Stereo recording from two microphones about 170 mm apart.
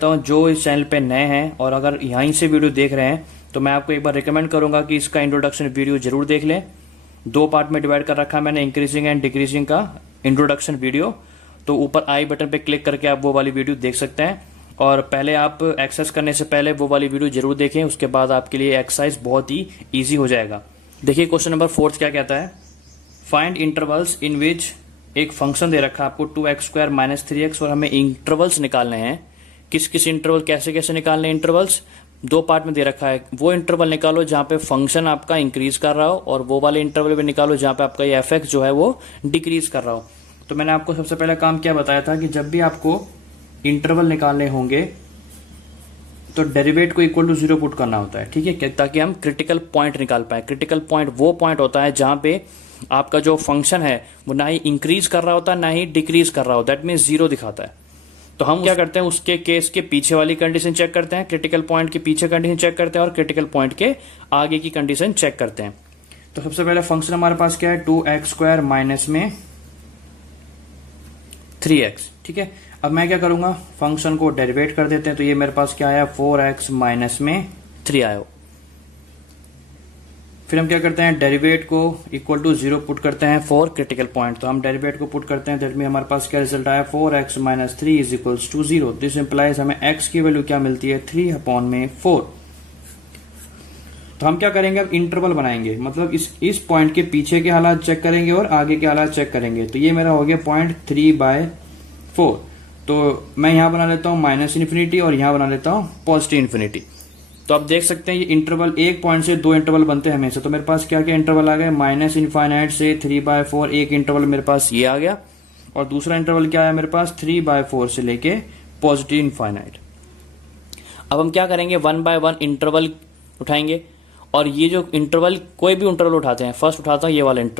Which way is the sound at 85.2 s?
50° left (ahead or behind).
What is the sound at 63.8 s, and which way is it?
Speech, 40° left (ahead or behind).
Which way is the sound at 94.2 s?
45° left (ahead or behind).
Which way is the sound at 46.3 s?
50° left (ahead or behind).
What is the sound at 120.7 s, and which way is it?
Speech, 35° left (ahead or behind).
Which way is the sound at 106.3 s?
50° left (ahead or behind).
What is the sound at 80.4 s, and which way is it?
Speech, 55° left (ahead or behind).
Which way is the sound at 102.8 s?
45° left (ahead or behind).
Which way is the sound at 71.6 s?
60° left (ahead or behind).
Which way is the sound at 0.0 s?
50° left (ahead or behind).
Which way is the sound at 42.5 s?
55° left (ahead or behind).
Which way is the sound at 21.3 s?
50° left (ahead or behind).